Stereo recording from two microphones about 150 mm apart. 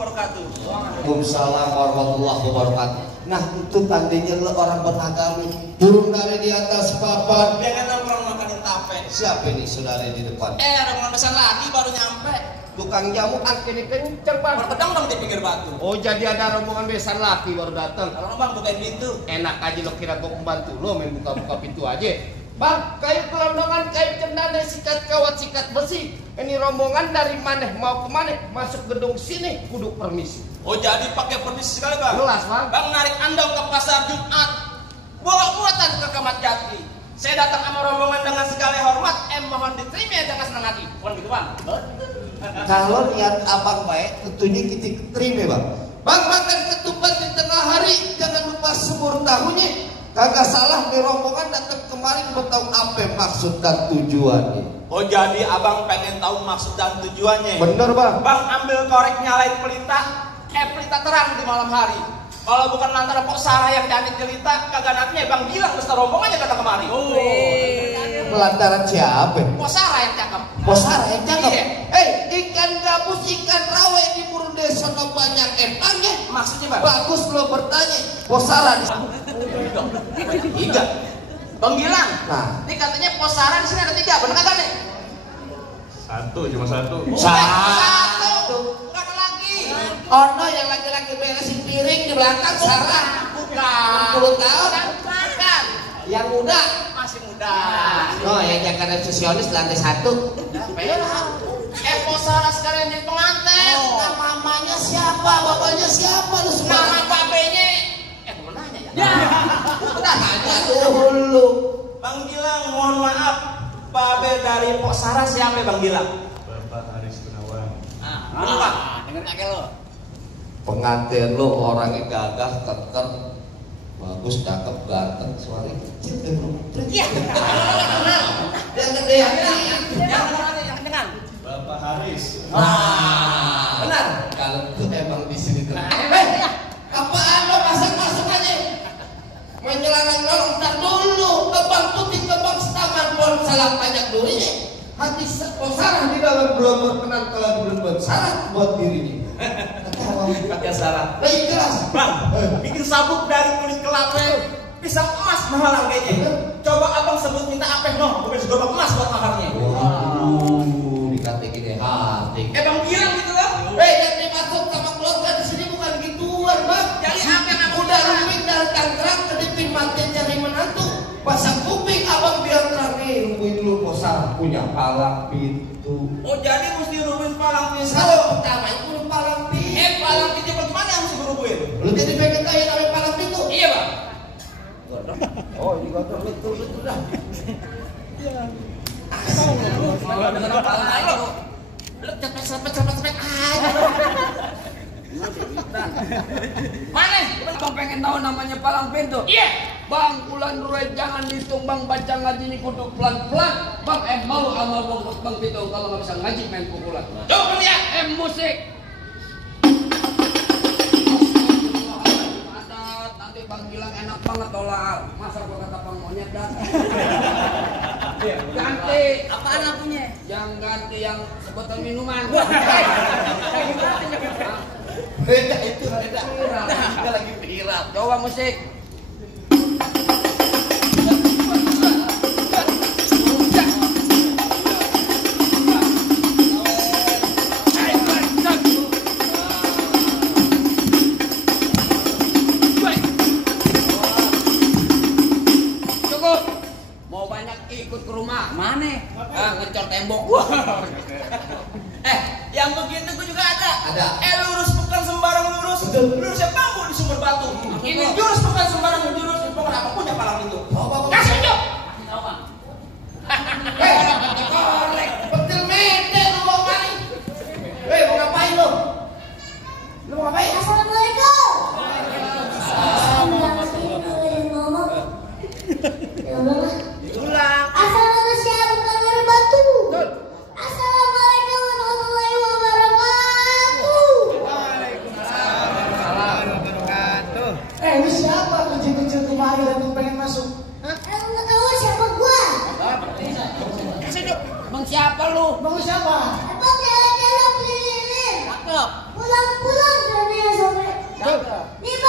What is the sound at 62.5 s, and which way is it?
A man's voice, 30° left (ahead or behind).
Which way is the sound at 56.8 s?
25° left (ahead or behind).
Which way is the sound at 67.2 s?
80° left.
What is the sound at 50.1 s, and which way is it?
A man's voice, 15° right (ahead or behind).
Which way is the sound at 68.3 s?
25° left (ahead or behind).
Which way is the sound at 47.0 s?
30° right (ahead or behind).